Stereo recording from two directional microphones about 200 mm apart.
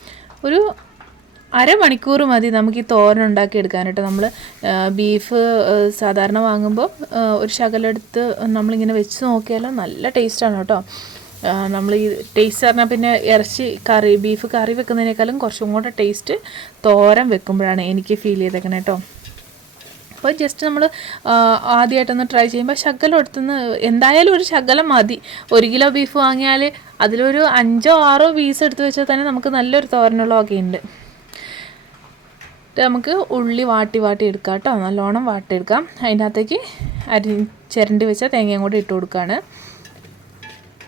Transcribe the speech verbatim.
ഒരു അരമണിക്കൂർ മതി നമുക്ക് ഈ തോരൻ ഉണ്ടാക്കി എടുക്കാനായിട്ട്. നമ്മൾ ബീഫ് സാധാരണ വാങ്ങുമ്പോൾ ഒരു ശകലെടുത്ത് നമ്മളിങ്ങനെ വെച്ച് നോക്കിയാലും നല്ല ടേസ്റ്റാണ് കേട്ടോ. നമ്മൾ ഈ ടേസ്റ്റ് പറഞ്ഞാൽ പിന്നെ ഇറച്ചി കറി ബീഫ് കറി വെക്കുന്നതിനേക്കാളും കുറച്ചും കൂടെ ടേസ്റ്റ് തോരൻ വെക്കുമ്പോഴാണ് എനിക്ക് ഫീൽ ചെയ്തേക്കണേ കേട്ടോ. അപ്പോൾ ജസ്റ്റ് നമ്മൾ ആദ്യമായിട്ടൊന്ന് ട്രൈ ചെയ്യുമ്പോൾ ശകലം എടുത്തുനിന്ന് എന്തായാലും ഒരു ശകലം മതി. ഒരു കിലോ ബീഫ് വാങ്ങിയാൽ അതിലൊരു അഞ്ചോ ആറോ പീസ് എടുത്ത് വെച്ചാൽ തന്നെ നമുക്ക് നല്ലൊരു തോരനുള്ളതൊക്കെ ഉണ്ട്. നമുക്ക് ഉള്ളി വാട്ടി വാട്ടി എടുക്കാം കേട്ടോ, നല്ലോണം വാട്ടിയെടുക്കാം. അതിൻ്റെ അകത്തേക്ക് അരി ചിരണ്ടി വെച്ച തേങ്ങയും കൂടി ഇട്ട് കൊടുക്കുകയാണ്.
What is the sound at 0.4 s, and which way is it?
Speech, 30° right (ahead or behind).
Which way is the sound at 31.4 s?
25° right (ahead or behind).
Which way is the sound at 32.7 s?
25° right (ahead or behind).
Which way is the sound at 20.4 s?
25° right (ahead or behind).